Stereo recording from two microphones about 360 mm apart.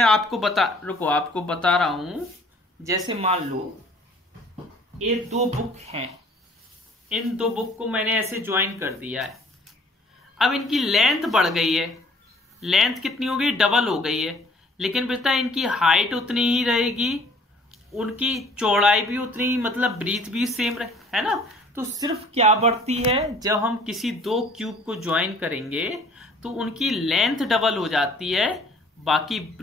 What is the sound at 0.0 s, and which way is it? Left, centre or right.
Speech, centre.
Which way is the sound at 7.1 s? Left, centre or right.
Centre.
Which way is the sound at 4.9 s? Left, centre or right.
Centre.